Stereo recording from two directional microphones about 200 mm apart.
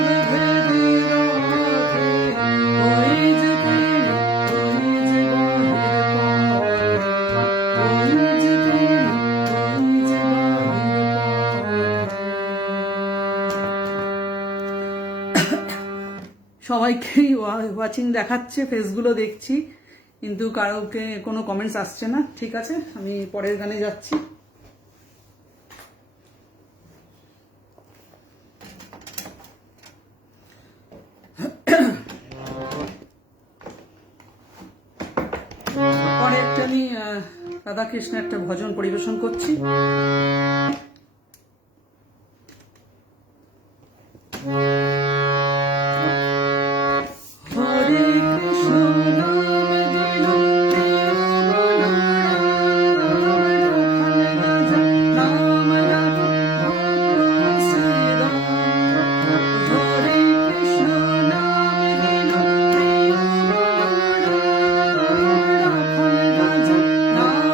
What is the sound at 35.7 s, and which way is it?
Music, 25° right (ahead or behind).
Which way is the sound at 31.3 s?
10° left (ahead or behind).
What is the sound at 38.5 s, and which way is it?
Speech, 10° left (ahead or behind).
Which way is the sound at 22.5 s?
10° left (ahead or behind).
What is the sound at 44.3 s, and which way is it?
Music, 25° right (ahead or behind).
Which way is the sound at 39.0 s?
25° right (ahead or behind).